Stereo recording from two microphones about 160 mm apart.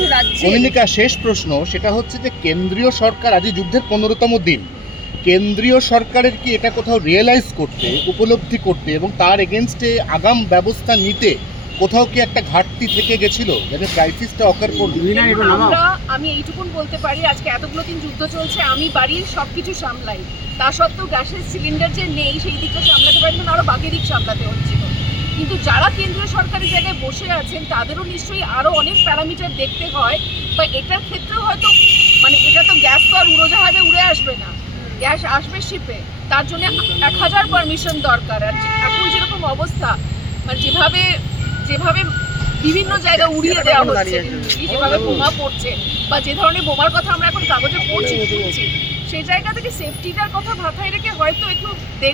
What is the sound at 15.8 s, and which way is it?
Speech, 15° right (ahead or behind).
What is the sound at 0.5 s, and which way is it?
Speech, 55° left (ahead or behind).